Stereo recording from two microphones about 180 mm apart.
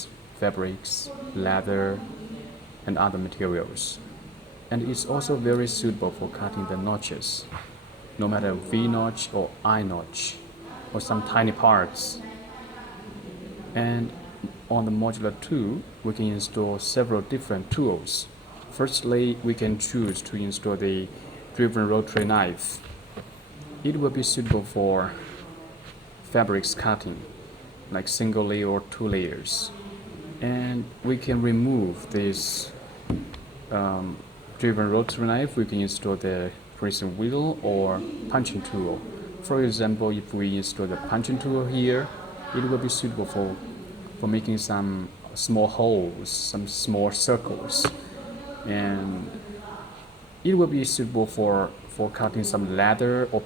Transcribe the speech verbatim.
fabrics, leather, and other materials. And it's also very suitable for cutting the notches, no matter V notch or I notch, or some tiny parts. And on the modular tool, we can install several different tools. Firstly, we can choose to install the driven rotary knife. It will be suitable for fabrics cutting, like single layer or two layers. And we can remove this um, driven rotary knife. We can install the precision wheel or punching tool. For example, if we install the punching tool here, it will be suitable for, for making some small holes, some small circles. And it will be suitable for, for cutting some leather or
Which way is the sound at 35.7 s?
65° left (ahead or behind).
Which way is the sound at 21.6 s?
65° left (ahead or behind).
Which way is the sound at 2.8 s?
70° left (ahead or behind).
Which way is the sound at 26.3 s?
75° left (ahead or behind).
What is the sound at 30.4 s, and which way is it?
Speech, 80° left.